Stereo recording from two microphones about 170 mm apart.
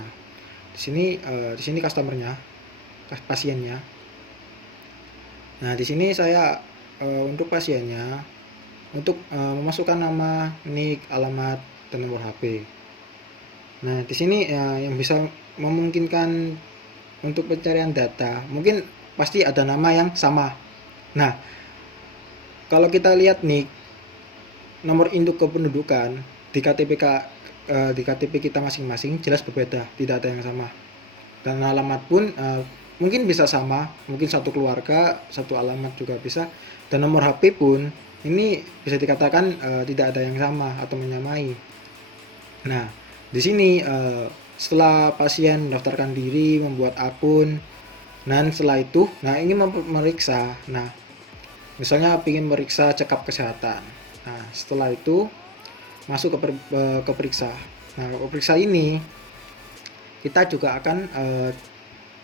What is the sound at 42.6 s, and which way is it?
Speech, 70° right (ahead or behind).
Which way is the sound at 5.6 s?
70° right (ahead or behind).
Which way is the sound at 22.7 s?
70° right (ahead or behind).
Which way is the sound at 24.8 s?
75° right (ahead or behind).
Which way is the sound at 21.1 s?
70° right (ahead or behind).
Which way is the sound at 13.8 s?
60° right (ahead or behind).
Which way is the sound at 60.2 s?
75° right (ahead or behind).